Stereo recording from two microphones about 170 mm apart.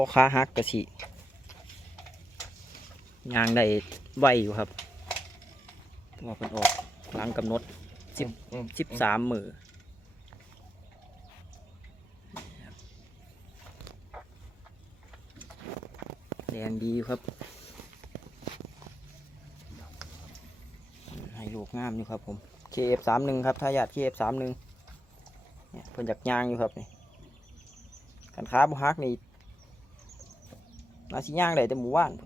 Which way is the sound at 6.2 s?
10° left (ahead or behind).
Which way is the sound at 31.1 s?
15° left (ahead or behind).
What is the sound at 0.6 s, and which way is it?
Speech, 35° left (ahead or behind).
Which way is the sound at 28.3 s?
10° left (ahead or behind).